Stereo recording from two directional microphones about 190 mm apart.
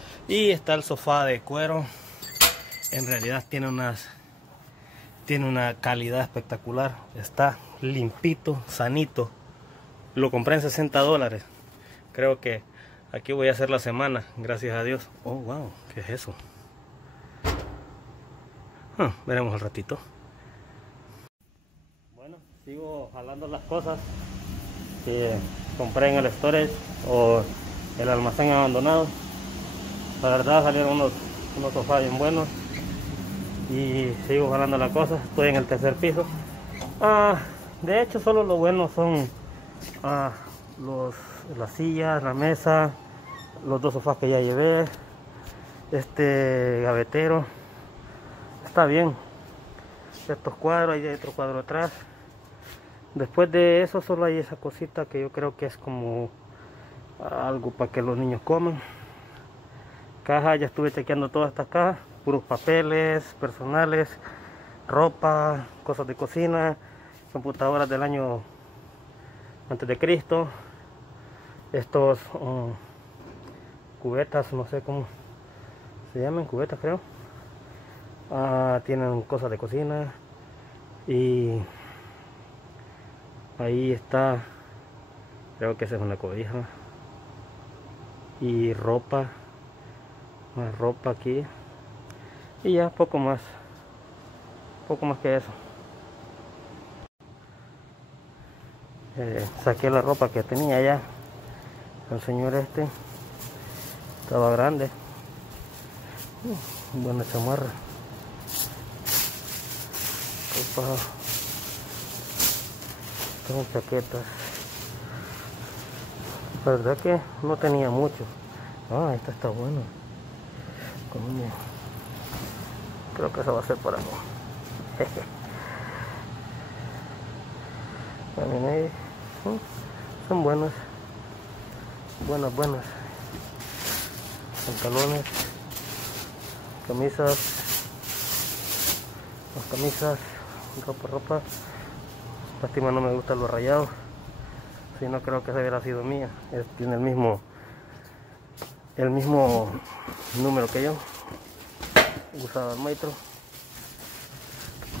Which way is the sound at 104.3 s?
5° left (ahead or behind).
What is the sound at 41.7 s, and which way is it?
Speech, 5° right (ahead or behind).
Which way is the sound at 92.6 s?
5° left (ahead or behind).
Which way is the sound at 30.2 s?
25° right (ahead or behind).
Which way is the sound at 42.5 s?
15° right (ahead or behind).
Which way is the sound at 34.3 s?
5° right (ahead or behind).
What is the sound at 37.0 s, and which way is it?
Speech, 15° right (ahead or behind).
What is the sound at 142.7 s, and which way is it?
Speech, centre (ahead or behind).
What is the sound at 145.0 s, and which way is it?
Speech, 10° left (ahead or behind).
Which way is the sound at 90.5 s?
Centre (ahead or behind).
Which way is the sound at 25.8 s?
15° right (ahead or behind).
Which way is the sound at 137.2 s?
Centre (ahead or behind).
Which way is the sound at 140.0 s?
5° left (ahead or behind).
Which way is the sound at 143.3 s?
20° left (ahead or behind).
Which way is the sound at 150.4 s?
10° right (ahead or behind).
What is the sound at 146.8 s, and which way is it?
Speech, 15° right (ahead or behind).